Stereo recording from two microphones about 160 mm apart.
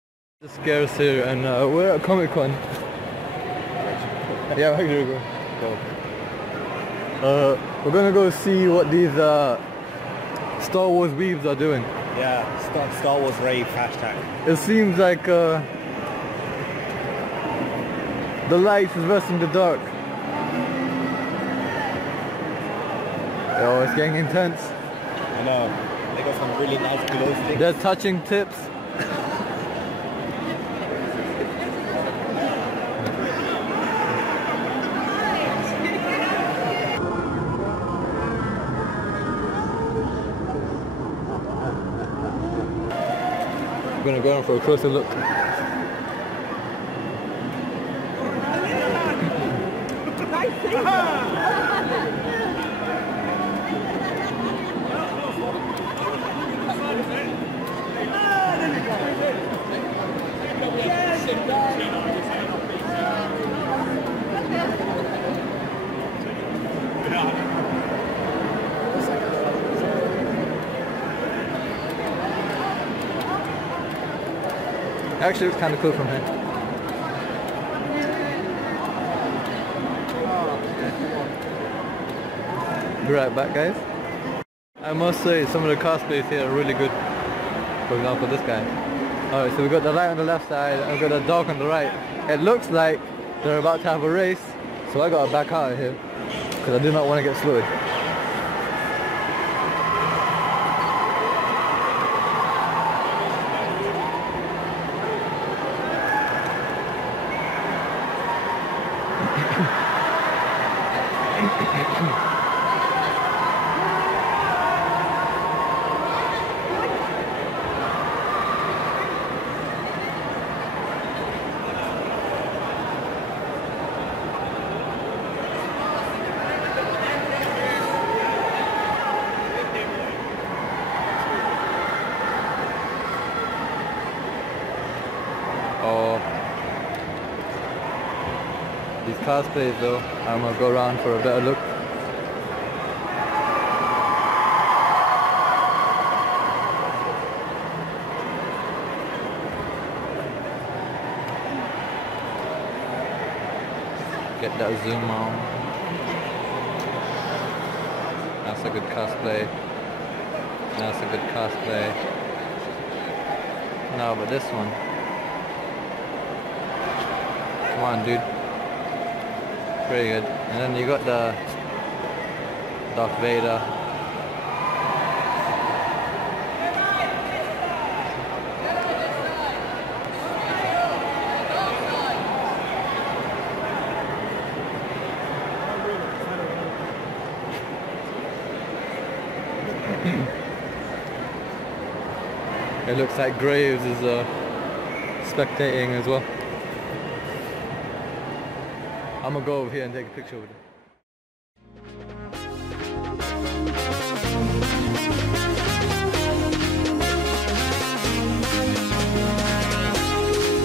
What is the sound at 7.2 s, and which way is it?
Speech, 5° left (ahead or behind).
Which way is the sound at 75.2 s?
5° left (ahead or behind).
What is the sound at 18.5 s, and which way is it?
Speech, 15° left (ahead or behind).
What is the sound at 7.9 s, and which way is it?
Speech, 25° left (ahead or behind).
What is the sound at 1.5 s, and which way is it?
Speech, 15° left (ahead or behind).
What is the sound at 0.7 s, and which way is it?
Speech, centre (ahead or behind).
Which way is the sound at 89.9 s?
10° right (ahead or behind).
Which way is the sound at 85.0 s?
15° left (ahead or behind).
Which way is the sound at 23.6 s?
15° left (ahead or behind).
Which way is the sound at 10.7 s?
15° left (ahead or behind).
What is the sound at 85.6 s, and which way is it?
Speech, centre (ahead or behind).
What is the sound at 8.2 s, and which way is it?
Speech, 15° left (ahead or behind).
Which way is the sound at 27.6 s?
10° left (ahead or behind).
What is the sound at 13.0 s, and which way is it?
Speech, 60° left (ahead or behind).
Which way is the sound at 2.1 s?
5° left (ahead or behind).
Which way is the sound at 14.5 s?
10° left (ahead or behind).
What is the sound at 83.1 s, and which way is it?
Speech, 10° right (ahead or behind).